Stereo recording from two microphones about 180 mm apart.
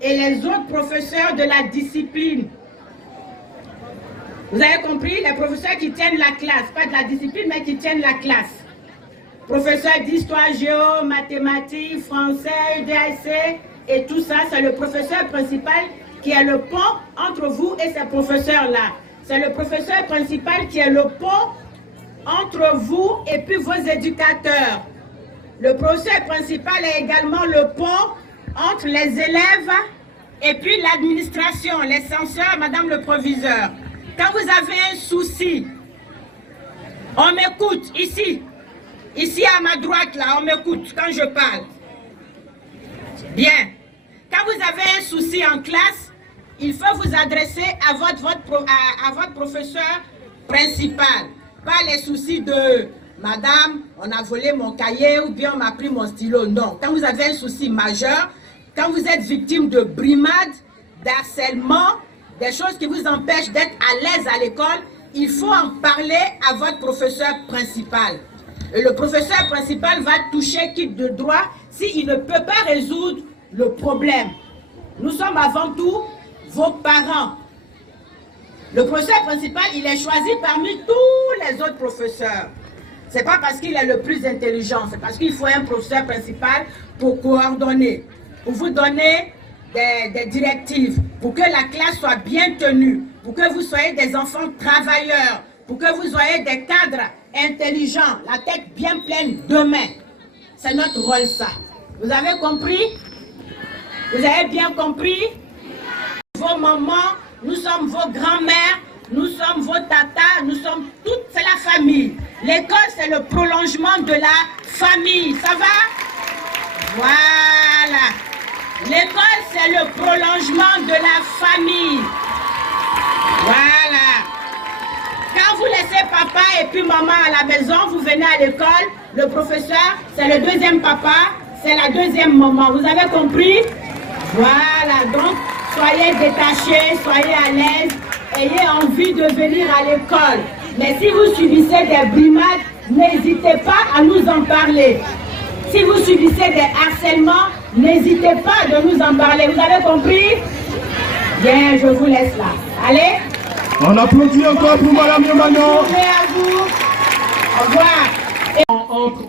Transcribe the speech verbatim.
et les autres professeurs de la discipline. Vous avez compris? Les professeurs qui tiennent la classe, pas de la discipline, mais qui tiennent la classe. Professeur d'histoire, géo, mathématiques, français, D A C et tout ça, c'est le professeur principal qui est le pont entre vous et ces professeurs-là. C'est le professeur principal qui est le pont entre vous et puis vos éducateurs. Le professeur principal est également le pont entre les élèves et puis l'administration, les censeurs, madame le proviseur. Quand vous avez un souci, on m'écoute ici, ici à ma droite là, on m'écoute quand je parle. Bien. Quand vous avez un souci en classe, il faut vous adresser à votre, votre, à, à votre professeur principal. Pas les soucis de madame, on a volé mon cahier ou bien on m'a pris mon stylo. Non. Quand vous avez un souci majeur, quand vous êtes victime de brimades, d'harcèlement, des choses qui vous empêchent d'être à l'aise à l'école, il faut en parler à votre professeur principal. Et le professeur principal va toucher quitte de droit s'il ne peut pas résoudre le problème. Nous sommes avant tout vos parents. Le professeur principal, il est choisi parmi tous les autres professeurs. Ce n'est pas parce qu'il est le plus intelligent, c'est parce qu'il faut un professeur principal pour coordonner, pour vous donner des, des directives, pour que la classe soit bien tenue, pour que vous soyez des enfants travailleurs, pour que vous soyez des cadres intelligents, la tête bien pleine demain. C'est notre rôle, ça. Vous avez compris? Vous avez bien compris? Vos mamans, nous sommes vos grands-mères, nous sommes vos tatas, nous sommes toute, c'est la famille. L'école, c'est le prolongement de la famille. Ça va? Voilà. L'école, c'est le prolongement de la famille. Voilà. Quand vous laissez papa et puis maman à la maison, vous venez à l'école, le professeur, c'est le deuxième papa, c'est la deuxième maman. Vous avez compris? Voilà. Donc, soyez détachés, soyez à l'aise, ayez envie de venir à l'école. Mais si vous subissez des brimades, n'hésitez pas à nous en parler. Si vous subissez des harcèlements, n'hésitez pas de nous en parler. Vous avez compris? Bien, je vous laisse là. Allez. On applaudit encore pour Madame Yomano. Bonne journée à vous. Au revoir. Et...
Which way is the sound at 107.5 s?
90° left.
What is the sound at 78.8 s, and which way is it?
A woman's voice, 25° left (ahead or behind).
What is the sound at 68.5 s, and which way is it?
Speech, 70° left (ahead or behind).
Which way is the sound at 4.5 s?
55° left (ahead or behind).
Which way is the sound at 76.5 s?
20° left (ahead or behind).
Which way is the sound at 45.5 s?
70° left (ahead or behind).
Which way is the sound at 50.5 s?
70° left (ahead or behind).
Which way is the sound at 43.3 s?
70° left (ahead or behind).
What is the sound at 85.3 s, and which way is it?
A woman's voice, 90° left.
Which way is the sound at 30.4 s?
80° left.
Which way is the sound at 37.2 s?
65° left (ahead or behind).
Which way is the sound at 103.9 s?
55° right (ahead or behind).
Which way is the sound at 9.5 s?
50° left (ahead or behind).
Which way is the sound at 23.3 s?
50° left (ahead or behind).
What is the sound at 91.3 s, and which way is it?
A woman's voice, 70° left (ahead or behind).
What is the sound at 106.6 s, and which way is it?
Speech, 70° left (ahead or behind).